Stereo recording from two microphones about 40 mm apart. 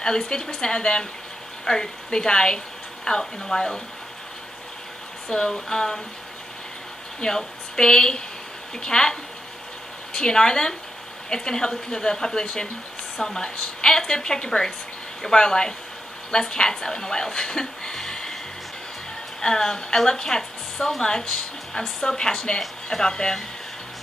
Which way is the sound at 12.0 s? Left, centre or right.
Centre.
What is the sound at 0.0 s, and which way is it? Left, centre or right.
A woman's voice, centre.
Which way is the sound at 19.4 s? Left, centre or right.
Centre.